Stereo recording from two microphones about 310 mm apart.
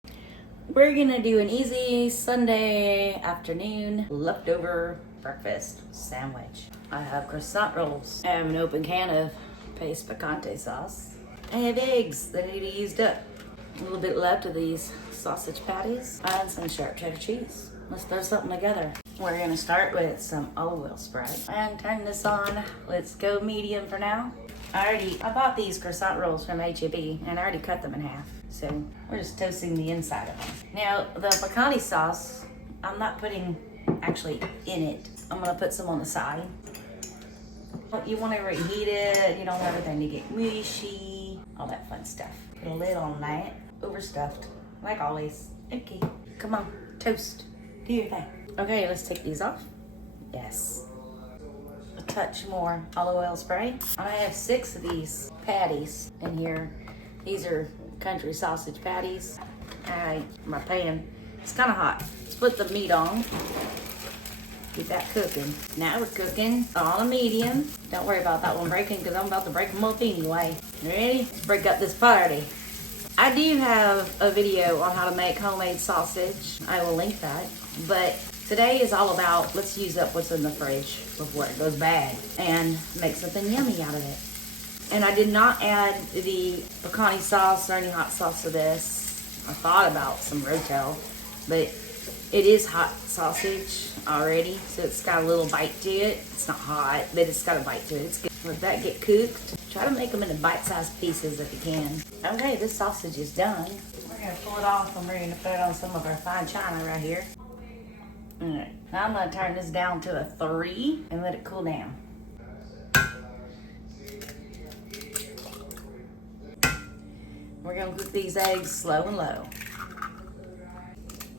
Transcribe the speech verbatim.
We're gonna do an easy Sunday afternoon leftover breakfast sandwich. I have croissant rolls. I have an open can of Pace Picante sauce. I have eggs that I need used up. A little bit left of these sausage patties and some sharp cheddar cheese. Let's throw something together. We're gonna start with some olive oil spread and turn this on. Let's go medium for now. I already, I bought these croissant rolls from H E B and I already cut them in half. So we're just toasting the inside of them. Now the picante sauce, I'm not putting actually in it. I'm gonna put some on the side. You wanna reheat it, you don't want everything to get mushy, all that fun stuff. Put a lid on that, overstuffed, like always. Okay, come on, toast, do your thing. Okay, let's take these off. Yes. A touch more olive oil spray. I have six of these patties in here. These are country sausage patties. All right, my pan, it's kind of hot. Let's put the meat on. Get that cooking. Now we're cooking on a medium. Don't worry about that one breaking because I'm about to break them up anyway. Ready? Let's break up this party. I do have a video on how to make homemade sausage. I will link that. But today is all about let's use up what's in the fridge before it goes bad and make something yummy out of it. And I did not add the picante sauce or any hot sauce to this. I thought about some Rotel, but it is hot sausage already, so it's got a little bite to it. It's not hot, but it's got a bite to it. It's good. Let that get cooked. Try to make them into bite-sized pieces if you can. Okay, this sausage is done. We're gonna pull it off and we're gonna put it on some of our fine china right here. All right, now I'm gonna turn this down to a three and let it cool down. We're gonna cook these eggs slow and low.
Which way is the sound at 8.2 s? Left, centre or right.
Centre.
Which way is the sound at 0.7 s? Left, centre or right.
Centre.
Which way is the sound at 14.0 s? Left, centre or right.
Centre.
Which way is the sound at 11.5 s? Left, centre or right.
Centre.